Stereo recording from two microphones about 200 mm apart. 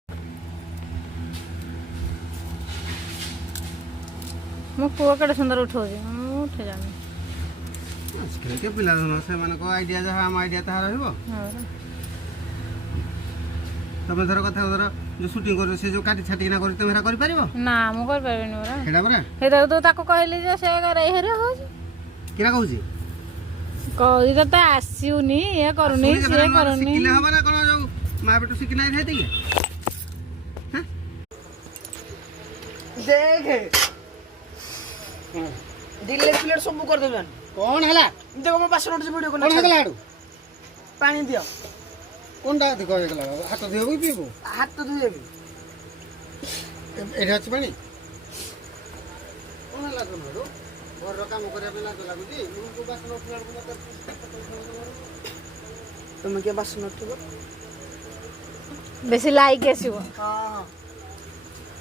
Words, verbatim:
मो पुआ केटे सुंदर उठाऊ मु उठे जानी आजकल के पिला से माने को आईडिया जहा हम आईडिया ताहा रहबो तमे धर कथा धर जो शूटिंग कर से जो काटी छाटी ना कर तमे हेरा कर परिबो ना मु कर परबेनी मोरा हेडा बरे हेदा तो ताको कहली जे से करे हेरे हो किरा कहू छी कहि त आसीउनी ए करूनी से करूनी सिखले हबा ना कोन जो मा बेटो सिखना है थेती हैं देख डिले प्लेट सब कर देबन कौन हला देखो मो पास रोड से वीडियो कोन हला आडू पानी दियो कोन दा देखो एकला हाथ दियो भी पीबो हाथ तो दियो भी एठा छ पानी कोन हला कोन रो घर काम करे बेला तो लागु जी मु को पास रोड को तुम के पास रोड को बेसी लाइक आसीबो हां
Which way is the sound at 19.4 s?
15° right (ahead or behind).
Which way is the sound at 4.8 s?
10° right (ahead or behind).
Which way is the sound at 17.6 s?
Centre (ahead or behind).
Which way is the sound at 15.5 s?
35° left (ahead or behind).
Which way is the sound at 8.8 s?
45° left (ahead or behind).